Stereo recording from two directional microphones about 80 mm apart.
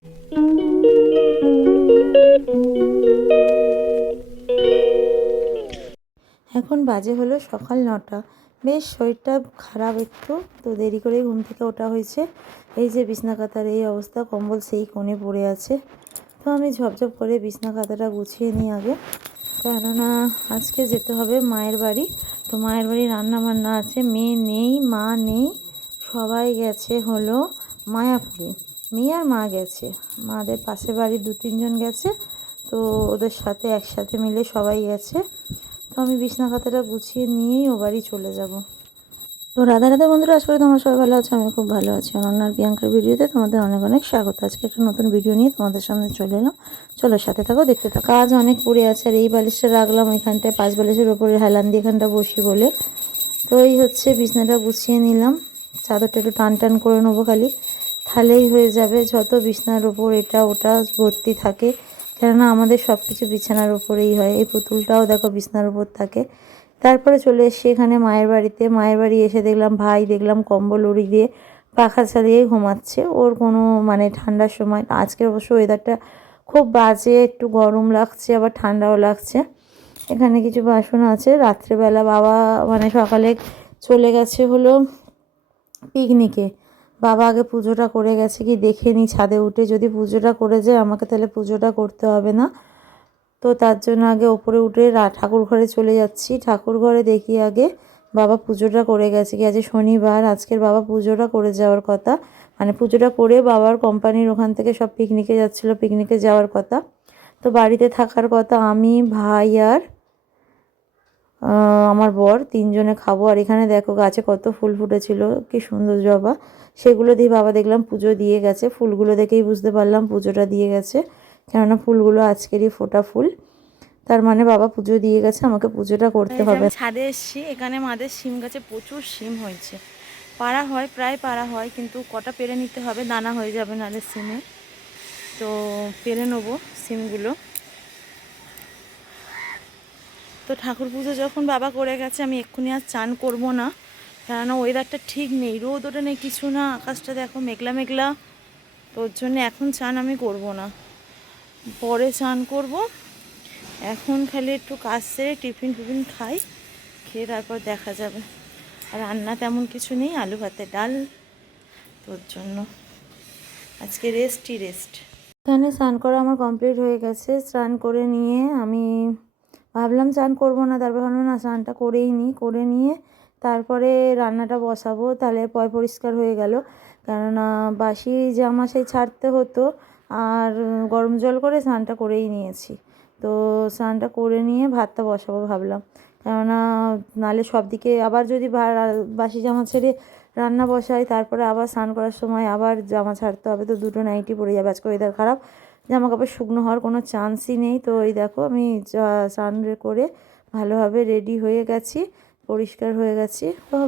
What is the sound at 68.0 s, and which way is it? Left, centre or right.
A woman's voice, right.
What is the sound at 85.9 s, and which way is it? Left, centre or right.
A woman's voice, right.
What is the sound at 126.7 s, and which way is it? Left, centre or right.
Speech, centre.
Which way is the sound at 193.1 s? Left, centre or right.
Right.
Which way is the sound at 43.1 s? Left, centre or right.
Right.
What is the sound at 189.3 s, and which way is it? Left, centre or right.
A woman's voice, right.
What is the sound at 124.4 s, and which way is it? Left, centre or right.
A woman's voice, right.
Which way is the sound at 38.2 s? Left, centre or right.
Right.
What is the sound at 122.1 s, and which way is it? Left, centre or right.
A woman's voice, right.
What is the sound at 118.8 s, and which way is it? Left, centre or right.
Speech, right.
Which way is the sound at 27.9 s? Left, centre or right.
Right.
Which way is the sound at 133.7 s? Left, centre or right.
Centre.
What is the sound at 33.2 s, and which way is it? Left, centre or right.
Speech, right.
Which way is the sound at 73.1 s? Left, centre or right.
Right.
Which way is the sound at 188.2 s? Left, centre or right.
Right.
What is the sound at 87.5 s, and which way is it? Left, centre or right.
Speech, right.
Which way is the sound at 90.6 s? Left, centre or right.
Right.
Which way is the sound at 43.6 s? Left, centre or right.
Right.